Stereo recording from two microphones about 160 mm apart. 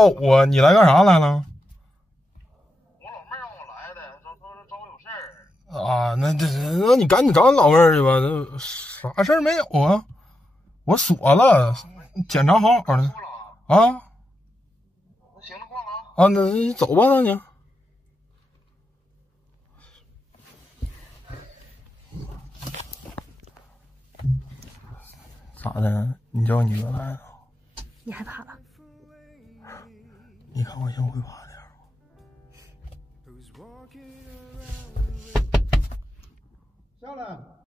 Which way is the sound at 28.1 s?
10° right (ahead or behind).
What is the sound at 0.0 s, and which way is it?
Speech, centre (ahead or behind).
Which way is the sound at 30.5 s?
20° left (ahead or behind).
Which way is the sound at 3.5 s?
15° left (ahead or behind).